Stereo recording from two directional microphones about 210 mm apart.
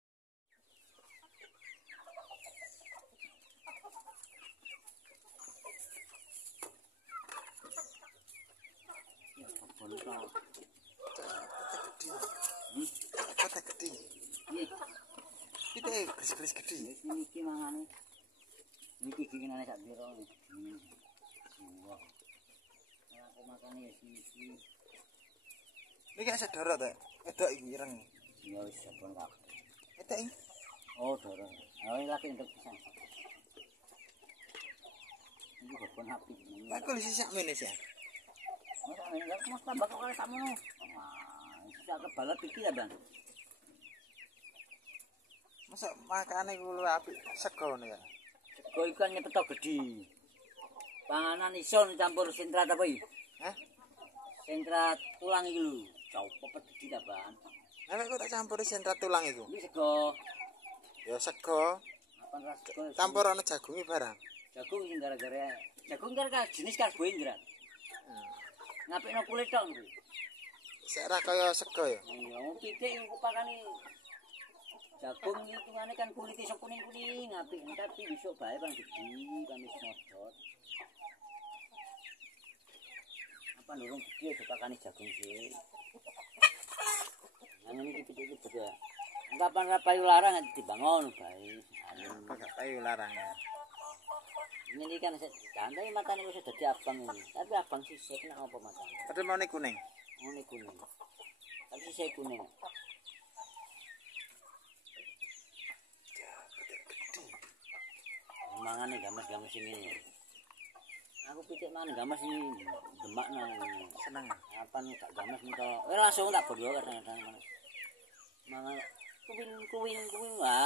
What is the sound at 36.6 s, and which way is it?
Speech, 20° right (ahead or behind).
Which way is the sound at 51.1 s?
25° right (ahead or behind).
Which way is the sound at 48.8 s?
15° right (ahead or behind).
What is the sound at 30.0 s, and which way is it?
Speech, 20° right (ahead or behind).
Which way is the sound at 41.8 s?
15° right (ahead or behind).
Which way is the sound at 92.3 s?
10° right (ahead or behind).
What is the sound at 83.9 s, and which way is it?
Speech, 20° right (ahead or behind).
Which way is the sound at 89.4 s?
25° right (ahead or behind).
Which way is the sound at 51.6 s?
10° right (ahead or behind).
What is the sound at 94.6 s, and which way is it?
Speech, 20° right (ahead or behind).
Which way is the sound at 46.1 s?
10° right (ahead or behind).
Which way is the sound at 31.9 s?
15° right (ahead or behind).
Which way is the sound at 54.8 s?
20° right (ahead or behind).